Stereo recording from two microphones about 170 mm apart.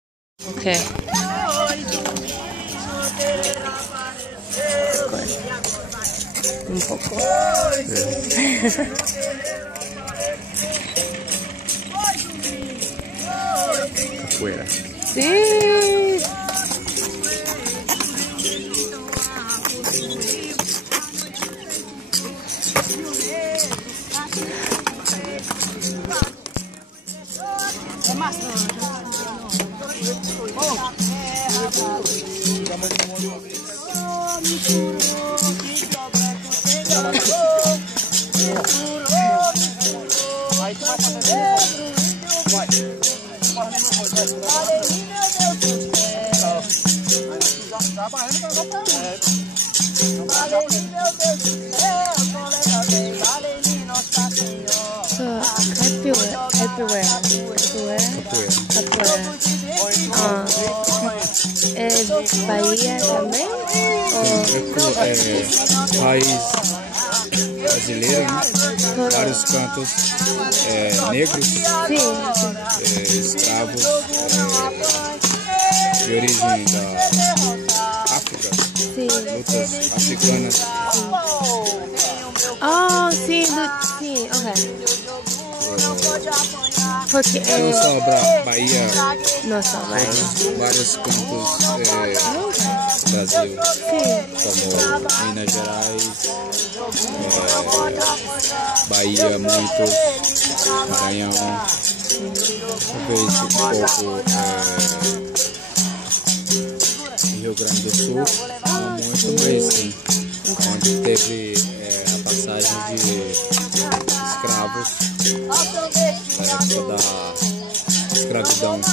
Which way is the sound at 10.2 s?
10° right (ahead or behind).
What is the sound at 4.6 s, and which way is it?
Speech, 15° right (ahead or behind).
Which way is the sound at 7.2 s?
15° right (ahead or behind).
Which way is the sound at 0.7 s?
Centre (ahead or behind).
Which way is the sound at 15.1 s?
15° left (ahead or behind).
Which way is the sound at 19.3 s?
15° right (ahead or behind).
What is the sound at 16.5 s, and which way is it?
Music, 10° right (ahead or behind).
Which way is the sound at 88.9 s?
10° left (ahead or behind).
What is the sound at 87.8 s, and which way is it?
Music, 55° right (ahead or behind).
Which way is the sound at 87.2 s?
10° left (ahead or behind).